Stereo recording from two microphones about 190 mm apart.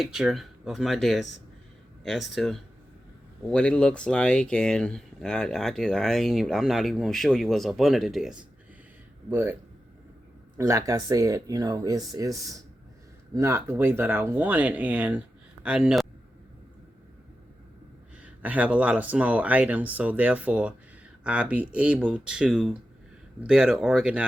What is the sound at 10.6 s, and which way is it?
Speech, 15° right (ahead or behind).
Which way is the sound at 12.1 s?
15° right (ahead or behind).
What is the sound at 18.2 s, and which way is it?
Speech, 5° right (ahead or behind).